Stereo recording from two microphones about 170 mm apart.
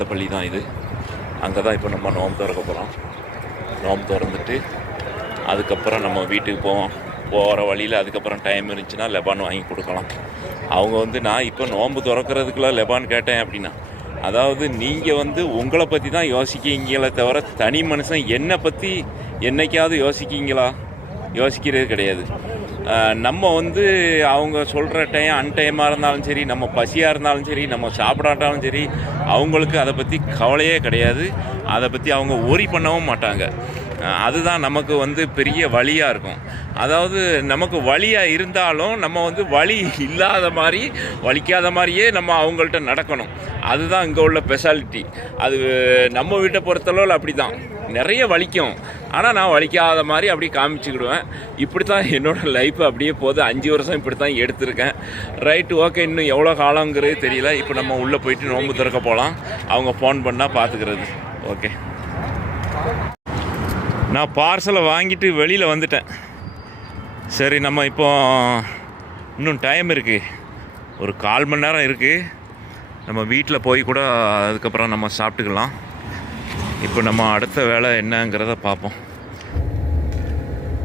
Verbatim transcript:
பள்ளி தான் இது. அங்கே தான் இப்போ நம்ம நோம்பு திறக்க போகிறோம். நோம்பு திறந்துட்டு அதுக்கப்புறம் நம்ம வீட்டுக்கு போவோம். போகிற வழியில் அதுக்கப்புறம் டைம் இருந்துச்சுன்னா லெபான் வாங்கி கொடுக்கலாம். அவங்க வந்து நான் இப்போ நோம்பு திறக்கிறதுக்குள்ள லெபான் கேட்டேன் அப்படின்னா, அதாவது நீங்கள் வந்து உங்களை பற்றி தான் யோசிக்கிங்களே தவிர தனி மனுஷன் என்னை பற்றி என்னைக்காவது யோசிக்கிங்களா? யோசிக்கிறது கிடையாது. நம்ம வந்து அவங்க சொல்கிற டைம் அன்டைமாக இருந்தாலும் சரி, நம்ம பசியாக இருந்தாலும் சரி, நம்ம சாப்பிடாட்டாலும் சரி, அவங்களுக்கு அதை பற்றி கவலையே கிடையாது. அதை பற்றி அவங்க ஒரி பண்ணவும் மாட்டாங்க. அதுதான் நமக்கு வந்து பெரிய வலியாக இருக்கும். அதாவது நமக்கு வலியாக இருந்தாலும் நம்ம வந்து வலி இல்லாத மாதிரி, வலிக்காத மாதிரியே நம்ம அவங்கள்ட்ட நடக்கணும். அதுதான் இங்கே உள்ள ஸ்பெஷாலிட்டி. அது நம்ம வீட்டை பொறுத்தளவில் அப்படி தான். நிறைய வலிக்கும், ஆனால் நான் வலிக்காத மாதிரி அப்படியே காமிச்சிக்கிடுவேன். இப்படி தான் என்னோடய லைஃப் அப்படியே போகுது. அஞ்சு வருஷம் இப்படி தான் எடுத்திருக்கேன். Right, okay. இன்னும் எவ்வளோ காலங்கிறது தெரியல. இப்போ நம்ம உள்ளே போயிட்டு நோம்பு திறக்க போகலாம். அவங்க ஃபோன் பண்ணால் பார்த்துக்கிறது. ஓகே, நான் பார்சலை வாங்கிட்டு வெளியில் வந்துட்டேன். சரி, நம்ம இப்போ இன்னும் டைம் இருக்குது, ஒரு கால் மணி நேரம் இருக்குது. நம்ம வீட்டில் போய் கூட அதுக்கப்புறம் நம்ம சாப்பிட்டுக்கலாம். இப்போ நம்ம அடுத்த வேலை என்னங்கிறத பார்ப்போம்.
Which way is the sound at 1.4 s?
5° left (ahead or behind).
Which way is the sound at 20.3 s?
10° left (ahead or behind).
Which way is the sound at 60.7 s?
10° left (ahead or behind).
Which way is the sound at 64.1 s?
15° left (ahead or behind).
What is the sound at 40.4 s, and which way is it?
Speech, 5° left (ahead or behind).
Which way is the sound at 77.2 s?
20° left (ahead or behind).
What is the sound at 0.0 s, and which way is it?
Speech, 5° right (ahead or behind).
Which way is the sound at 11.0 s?
5° left (ahead or behind).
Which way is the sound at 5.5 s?
5° left (ahead or behind).